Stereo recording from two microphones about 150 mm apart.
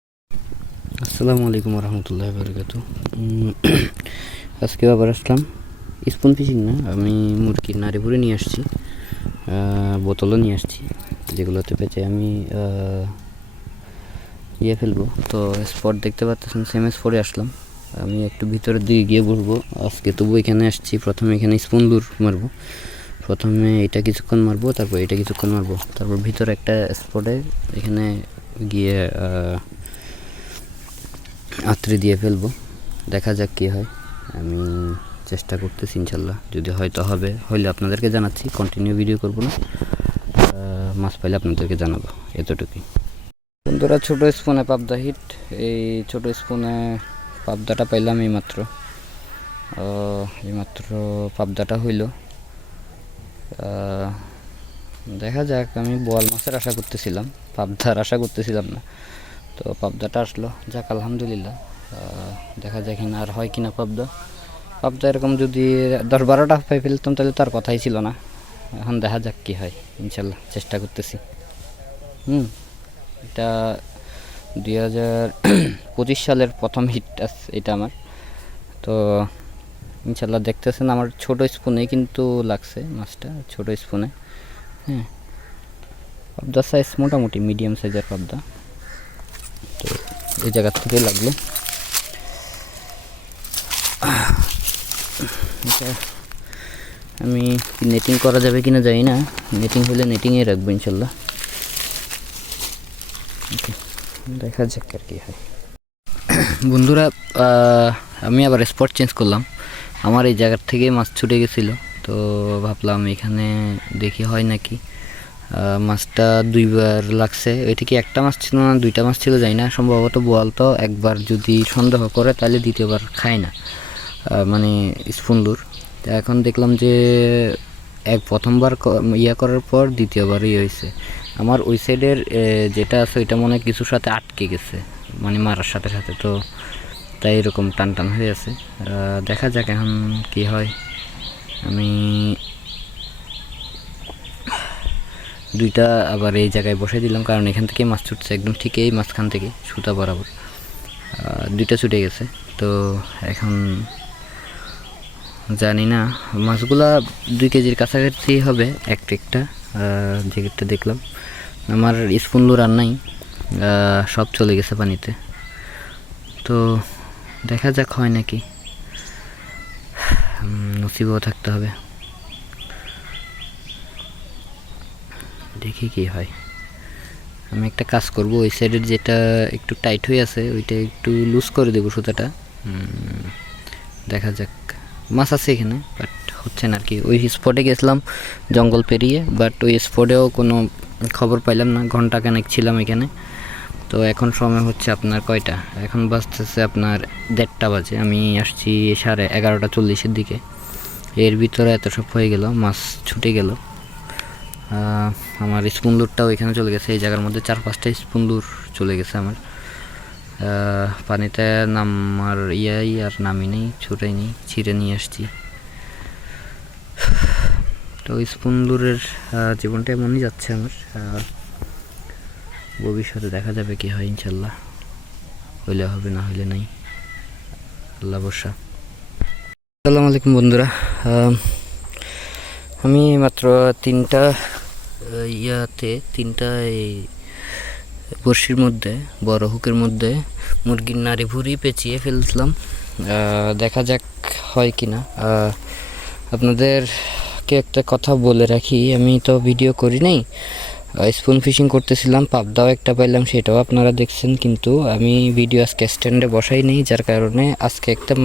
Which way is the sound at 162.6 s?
30° right (ahead or behind).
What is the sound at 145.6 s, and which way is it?
Speech, 15° left (ahead or behind).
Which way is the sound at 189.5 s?
30° right (ahead or behind).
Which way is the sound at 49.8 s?
5° left (ahead or behind).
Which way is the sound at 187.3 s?
5° right (ahead or behind).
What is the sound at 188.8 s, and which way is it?
Speech, 5° left (ahead or behind).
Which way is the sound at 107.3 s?
5° right (ahead or behind).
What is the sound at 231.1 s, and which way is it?
Speech, 30° right (ahead or behind).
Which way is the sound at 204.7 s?
20° right (ahead or behind).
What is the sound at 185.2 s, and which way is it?
Speech, centre (ahead or behind).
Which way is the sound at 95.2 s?
15° left (ahead or behind).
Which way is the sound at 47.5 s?
Centre (ahead or behind).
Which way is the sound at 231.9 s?
Centre (ahead or behind).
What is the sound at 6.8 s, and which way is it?
Speech, 5° right (ahead or behind).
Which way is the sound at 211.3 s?
Centre (ahead or behind).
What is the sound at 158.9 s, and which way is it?
Speech, 15° right (ahead or behind).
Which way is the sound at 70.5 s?
Centre (ahead or behind).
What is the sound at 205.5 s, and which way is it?
Speech, 40° right (ahead or behind).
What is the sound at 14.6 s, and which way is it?
Speech, 10° right (ahead or behind).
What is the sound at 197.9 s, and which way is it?
Speech, 15° right (ahead or behind).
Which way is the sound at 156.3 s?
15° right (ahead or behind).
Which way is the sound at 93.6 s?
5° left (ahead or behind).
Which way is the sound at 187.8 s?
20° right (ahead or behind).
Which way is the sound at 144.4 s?
15° left (ahead or behind).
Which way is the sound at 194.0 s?
5° left (ahead or behind).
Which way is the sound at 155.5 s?
5° right (ahead or behind).